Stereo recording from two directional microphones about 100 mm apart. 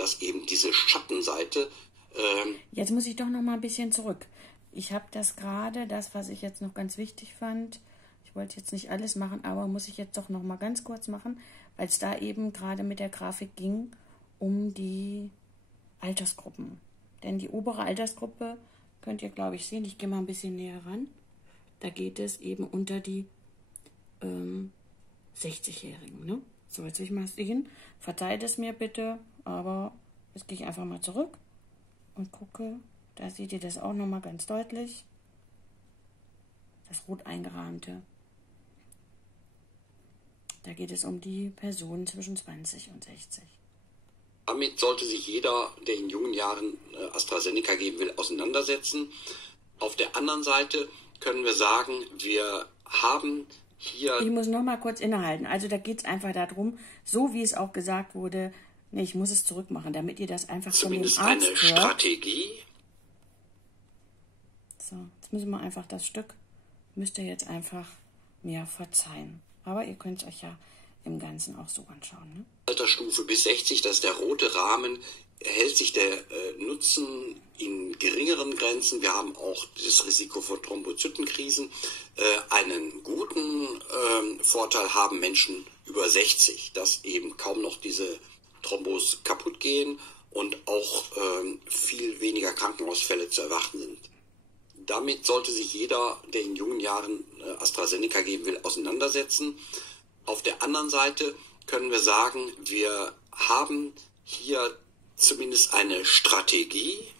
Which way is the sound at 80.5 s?
20° right (ahead or behind).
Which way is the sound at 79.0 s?
15° right (ahead or behind).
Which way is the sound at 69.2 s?
25° left (ahead or behind).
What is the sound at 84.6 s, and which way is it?
Speech, 20° right (ahead or behind).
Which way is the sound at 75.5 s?
15° right (ahead or behind).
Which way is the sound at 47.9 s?
10° right (ahead or behind).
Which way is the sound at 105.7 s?
20° right (ahead or behind).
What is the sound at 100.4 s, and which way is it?
Speech, 15° right (ahead or behind).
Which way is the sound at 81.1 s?
20° right (ahead or behind).